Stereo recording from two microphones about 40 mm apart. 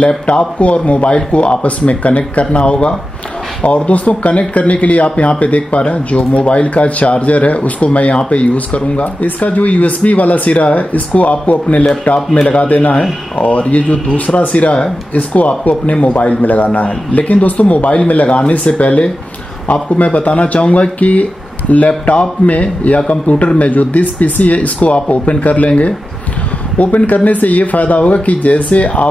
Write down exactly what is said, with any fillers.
Laptop को और mobile को आपस में कनेक्ट करना होगा। और दोस्तों कनेक्ट करने के लिए आप यहाँ पे देख पा रहे हैं जो मोबाइल का चार्जर है उसको मैं यहाँ पे यूज़ करूँगा। इसका जो यूएसबी वाला सिरा है इसको आपको अपने लैपटॉप में लगा देना है और ये जो दूसरा सिरा है इसको आपको अपने मोबाइल में लगाना है। लेकिन दोस्तों मोबाइल में लगाने से पहले आपको मैं बताना चाहूँगा कि लैपटॉप में या कंप्यूटर में जो दिस पीसी है इसको आप ओपन कर लेंगे। ओपन करने से ये फ़ायदा होगा कि जैसे आप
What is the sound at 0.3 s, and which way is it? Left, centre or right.
Speech, left.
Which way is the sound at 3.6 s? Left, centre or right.
Left.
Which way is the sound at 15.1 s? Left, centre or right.
Left.